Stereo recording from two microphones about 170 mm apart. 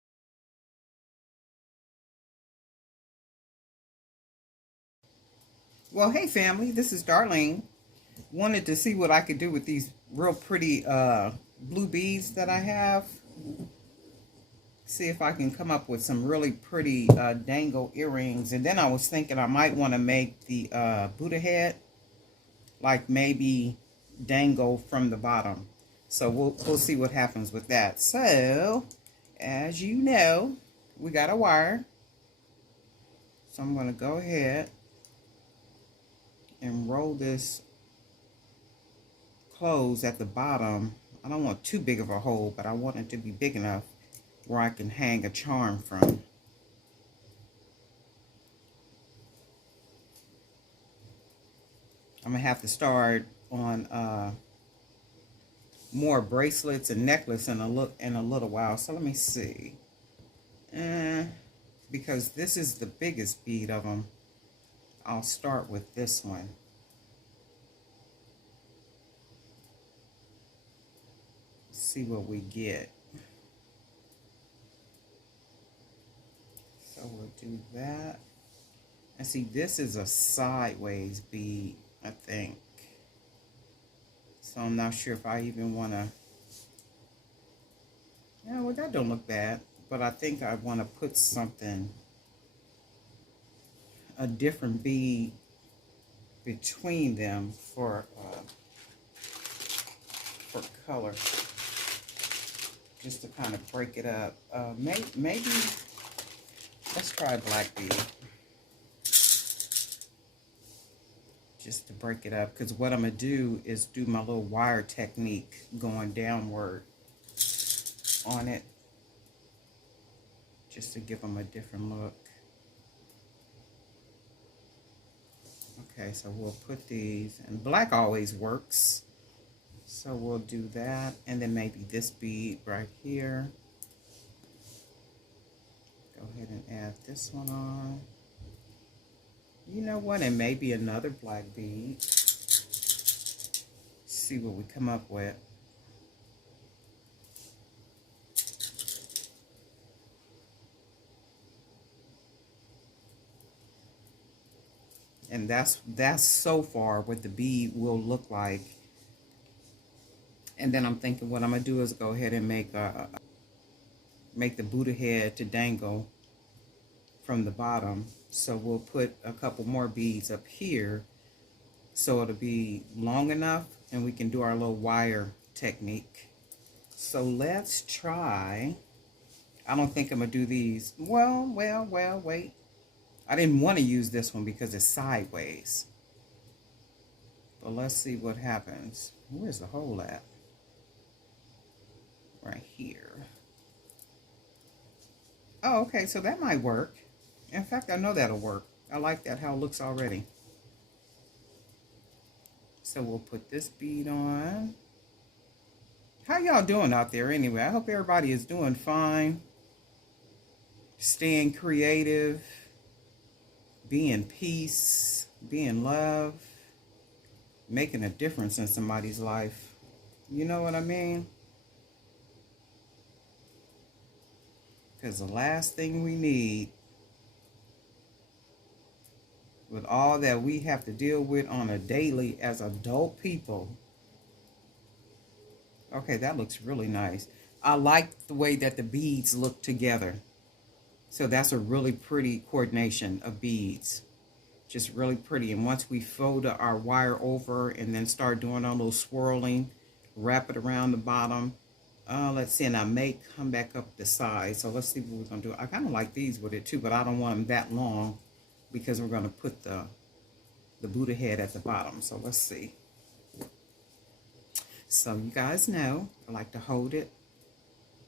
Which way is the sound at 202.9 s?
50° left (ahead or behind).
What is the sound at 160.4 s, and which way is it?
Speech, 50° left (ahead or behind).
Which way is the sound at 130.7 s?
50° left (ahead or behind).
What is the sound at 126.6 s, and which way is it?
Speech, 50° left (ahead or behind).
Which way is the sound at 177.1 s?
50° left (ahead or behind).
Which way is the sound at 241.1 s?
50° left (ahead or behind).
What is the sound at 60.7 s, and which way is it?
Speech, 50° left (ahead or behind).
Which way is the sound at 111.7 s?
55° left (ahead or behind).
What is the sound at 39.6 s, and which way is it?
Speech, 50° left (ahead or behind).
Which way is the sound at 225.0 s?
50° left (ahead or behind).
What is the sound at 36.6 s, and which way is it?
Speech, 50° left (ahead or behind).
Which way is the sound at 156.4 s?
50° left (ahead or behind).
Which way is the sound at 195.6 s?
50° left (ahead or behind).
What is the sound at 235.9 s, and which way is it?
Speech, 50° left (ahead or behind).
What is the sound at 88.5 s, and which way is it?
Speech, 50° left (ahead or behind).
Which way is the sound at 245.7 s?
50° left (ahead or behind).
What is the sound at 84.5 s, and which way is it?
Speech, 55° left (ahead or behind).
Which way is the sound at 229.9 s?
50° left (ahead or behind).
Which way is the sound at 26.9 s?
55° left (ahead or behind).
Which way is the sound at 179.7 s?
50° left (ahead or behind).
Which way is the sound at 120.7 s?
55° left (ahead or behind).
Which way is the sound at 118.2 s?
55° left (ahead or behind).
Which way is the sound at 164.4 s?
50° left (ahead or behind).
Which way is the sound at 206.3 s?
50° left (ahead or behind).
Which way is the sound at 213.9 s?
50° left (ahead or behind).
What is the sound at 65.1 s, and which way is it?
Speech, 55° left (ahead or behind).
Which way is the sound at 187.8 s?
50° left (ahead or behind).